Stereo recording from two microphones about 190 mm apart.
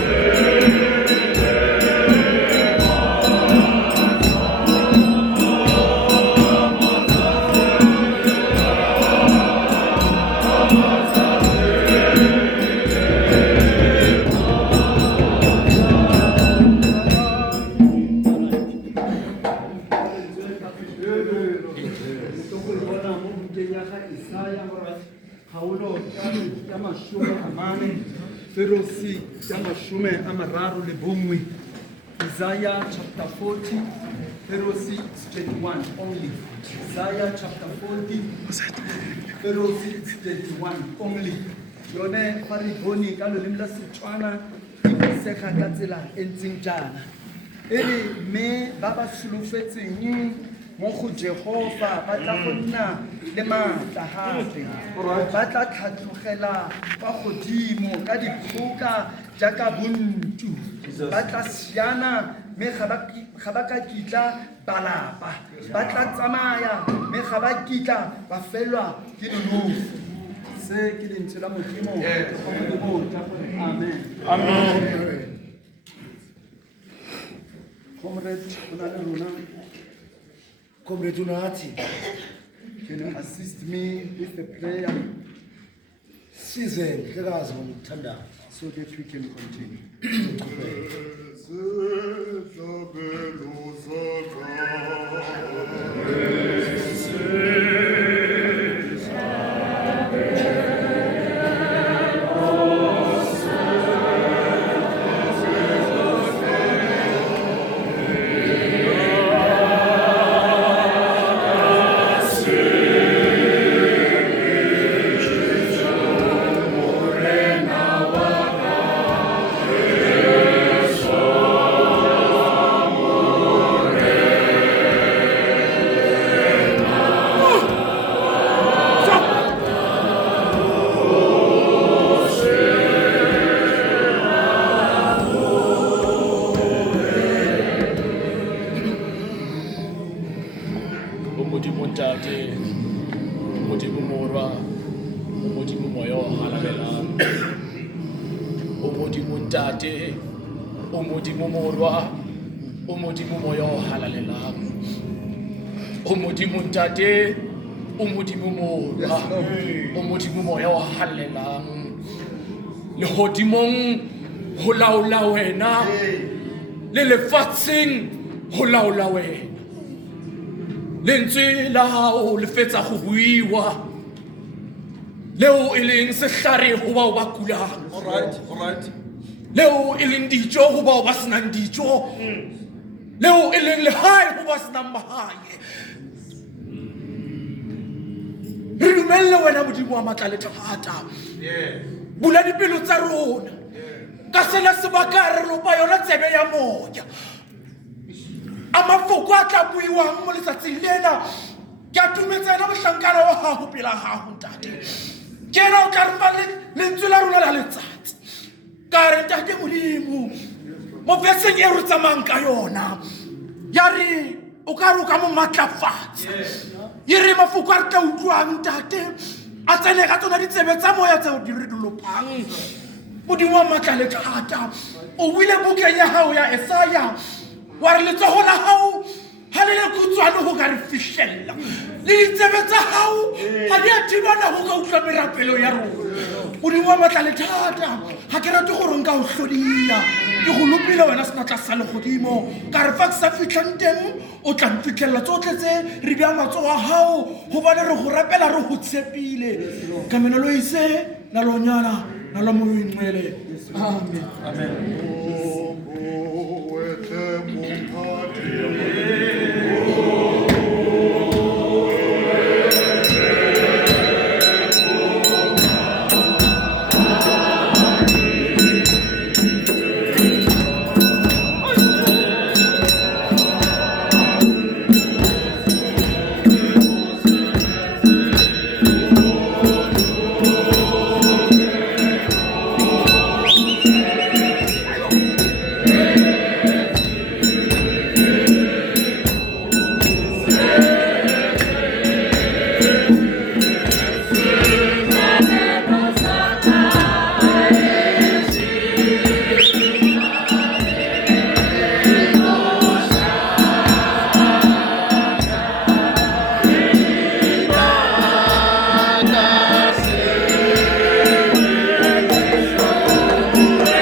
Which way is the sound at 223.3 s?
35° left (ahead or behind).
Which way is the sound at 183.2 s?
25° left (ahead or behind).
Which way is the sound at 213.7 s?
25° left (ahead or behind).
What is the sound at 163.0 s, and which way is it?
A man's voice, 30° left (ahead or behind).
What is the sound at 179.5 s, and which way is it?
A man's voice, 30° left (ahead or behind).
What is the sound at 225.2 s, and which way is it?
A man's voice, 25° left (ahead or behind).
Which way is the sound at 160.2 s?
25° left (ahead or behind).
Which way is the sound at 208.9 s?
30° left (ahead or behind).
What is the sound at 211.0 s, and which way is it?
A man's voice, 30° left (ahead or behind).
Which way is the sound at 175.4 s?
30° left (ahead or behind).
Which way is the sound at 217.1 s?
30° left (ahead or behind).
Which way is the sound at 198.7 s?
30° left (ahead or behind).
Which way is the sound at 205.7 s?
25° left (ahead or behind).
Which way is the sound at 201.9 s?
25° left (ahead or behind).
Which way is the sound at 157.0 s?
25° left (ahead or behind).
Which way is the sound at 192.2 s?
30° left (ahead or behind).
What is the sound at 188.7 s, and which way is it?
A man's voice, 30° left (ahead or behind).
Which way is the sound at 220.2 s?
30° left (ahead or behind).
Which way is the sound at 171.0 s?
30° left (ahead or behind).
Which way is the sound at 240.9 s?
30° left (ahead or behind).